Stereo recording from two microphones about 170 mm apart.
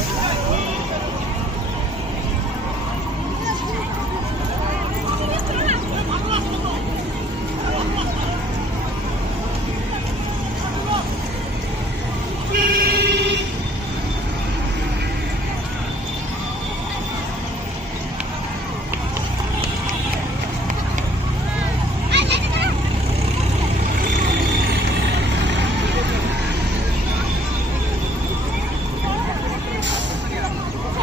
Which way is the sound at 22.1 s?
90° right.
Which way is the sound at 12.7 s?
65° right (ahead or behind).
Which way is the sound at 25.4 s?
90° right.